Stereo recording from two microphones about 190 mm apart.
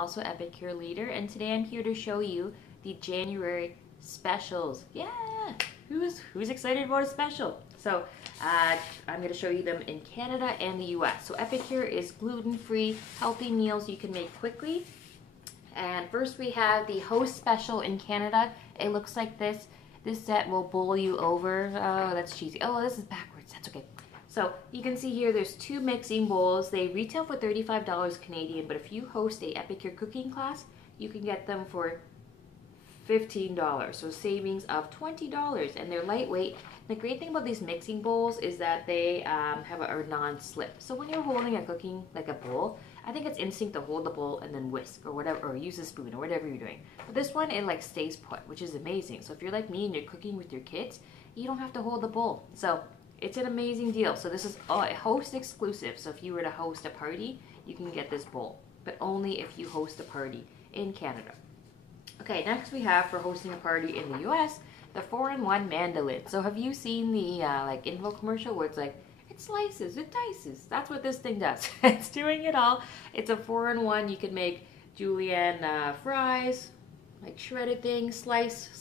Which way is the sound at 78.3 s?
15° left (ahead or behind).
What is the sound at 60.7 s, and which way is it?
Speech, 10° left (ahead or behind).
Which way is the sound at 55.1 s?
25° left (ahead or behind).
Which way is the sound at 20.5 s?
20° left (ahead or behind).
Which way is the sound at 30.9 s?
10° left (ahead or behind).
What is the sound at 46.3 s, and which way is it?
A woman's voice, 5° left (ahead or behind).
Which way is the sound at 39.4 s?
10° left (ahead or behind).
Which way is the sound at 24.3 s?
10° left (ahead or behind).